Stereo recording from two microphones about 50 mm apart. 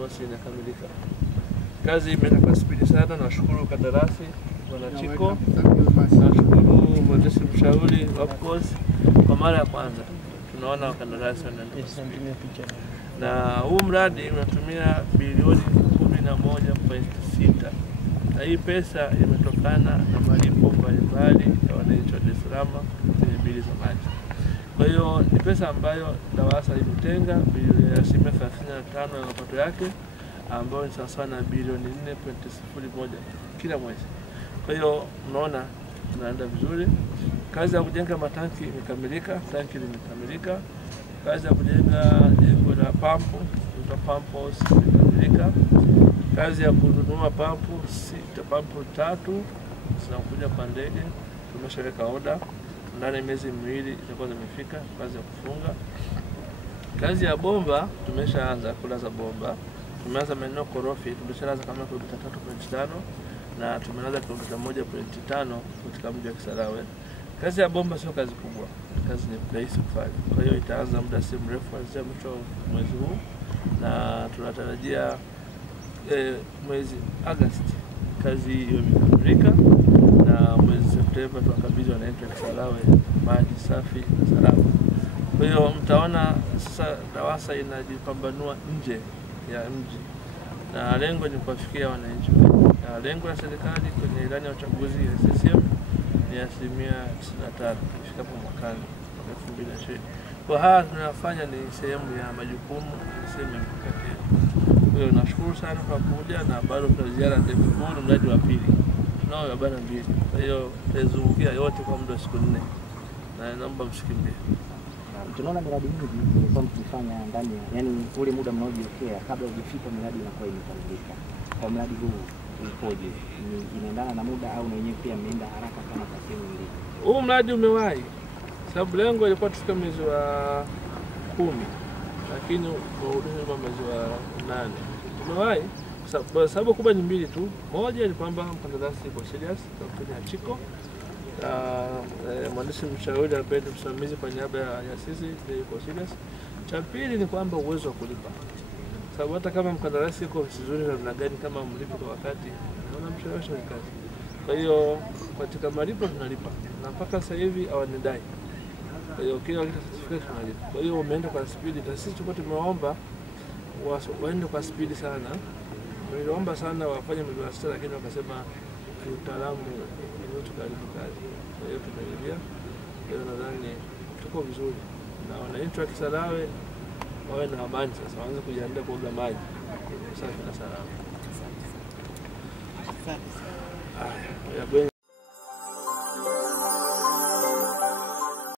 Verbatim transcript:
Basi inakamilika. Kazi imeenda kwa spidi sana. Nashukuru kandarasi Bwana Chiko. Nashukuru mhandisi mshauri of course. Kwa mara ya kwanza tunaona kandarasi wanaenda spidi. Na huu mradi unatumia bilioni kumi na moja nukta sita. Na hii pesa imetokana na malipo mbalimbali ya wananchi wa Dar es Salaam kwenye bili za maji. Kwa hiyo ni pesa ambayo DAWASA imetenga bilioni asilimia thelathini na tano ya mapato yake, ambayo ni sawa na bilioni nne nukta sifuri moja kila mwezi. Kwa hiyo unaona tunaenda vizuri. Kazi ya kujenga matanki imekamilika, tanki limekamilika. Kazi ya kujenga jengo la pampu, ndio pump house imekamilika. Kazi ya kununua pampu sita, pampu tatu zinakuja kwa ndege, tumeshaweka order. Ndani miezi miwili itakuwa zimefika kazi ya kufunga. Kazi ya bomba tumeshaanza kulaza bomba. Tumeanza maeneo korofi, tumeshaanza kama kilomita tatu nukta tano na tumeanza kilomita moja nukta tano katika mji wa Kisarawe. Kazi ya bomba sio kazi kubwa, kazi ni rahisi kufanya. Kwa hiyo itaanza muda si mrefu kuanzia mwisho wa mwezi huu, na tunatarajia eh, mwezi Agosti kazi hiyo imekamilika, na mwezi Septemba tukabidhi wananchi wa Kisarawe maji safi na salama. Kwa hiyo mtaona sasa DAWASA inajipambanua nje ya mji, na lengo ni kuwafikia wananchi. Na lengo la serikali kwenye ilani ya uchaguzi ya C C M ni asilimia tisini na tano ifikapo mwakani elfu mbili na ishirini. Kwa haya tunafanya ni sehemu ya majukumu, sehemu ya mkakati. Kwa hiyo nashukuru sana kwa kuja, na bado tuna ziara ndefu. Huu ni mradi wa pili, tunao barabara mbili. Kwa hiyo tutazungukia yote kwa muda wa siku nne, na naomba msikimbie. Tunaona miradi mingi kwa mkifanya ndani, yani ule muda mnaojiwekea kabla hujafika miradi inakuwa imekamilika. Kwa mradi huu upoje? Inaendana na muda au na yenyewe pia imeenda haraka kama kwa sehemu nyingine? Huu mradi umewahi. Sababu lengo ilikuwa tufika mwezi wa kumi, lakini umehudumu kwa mwezi wa nane. Umewahi kwa sababu kubwa ni mbili tu. Moja ni kwamba mkandarasi yuko serious kwa kufanya Chiko. Uh, mhandisi mshauri ambaye ni msimamizi kwa niaba ya sisi yuko serious. Cha pili ni kwamba uwezo wa kulipa. Sababu hata kama mkandarasi yuko vizuri na gani, kama mlipo kwa wakati, naona mshawishi wa kazi. Kwa hiyo katika malipo tunalipa, na mpaka sasa hivi hawanidai. Kwa hiyo kila kitu certificate tunalipa. Kwa hiyo umeenda kwa speed, na sisi tulikuwa tumeomba waende kwa speed sana. Tuliomba sana wafanye milioni sita, lakini wakasema utaalamu ndio tukaribu kazi. Kwa hiyo tumeridhia. Kwa hiyo nadhani tuko vizuri, na wananchi wa Kisarawe wawe na amani sasa, waanze kujiandaa kuoga maji safi na salama. Asante.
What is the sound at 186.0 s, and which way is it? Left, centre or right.
Music, right.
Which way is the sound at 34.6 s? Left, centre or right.
Centre.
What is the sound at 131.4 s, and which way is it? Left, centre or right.
Speech, left.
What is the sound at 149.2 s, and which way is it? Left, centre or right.
Speech, centre.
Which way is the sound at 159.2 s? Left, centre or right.
Centre.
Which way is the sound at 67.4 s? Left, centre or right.
Centre.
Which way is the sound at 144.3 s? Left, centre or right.
Centre.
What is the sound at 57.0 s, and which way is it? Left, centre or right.
Speech, centre.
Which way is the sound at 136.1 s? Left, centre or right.
Centre.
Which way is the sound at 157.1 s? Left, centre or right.
Centre.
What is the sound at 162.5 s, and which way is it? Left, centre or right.
Speech, centre.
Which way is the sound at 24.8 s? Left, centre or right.
Centre.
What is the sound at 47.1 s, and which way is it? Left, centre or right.
Speech, centre.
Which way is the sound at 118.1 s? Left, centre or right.
Right.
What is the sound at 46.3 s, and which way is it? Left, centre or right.
Speech, centre.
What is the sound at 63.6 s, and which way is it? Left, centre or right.
Speech, centre.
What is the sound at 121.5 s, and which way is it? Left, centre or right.
Speech, right.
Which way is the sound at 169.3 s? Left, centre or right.
Centre.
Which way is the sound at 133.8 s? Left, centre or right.
Left.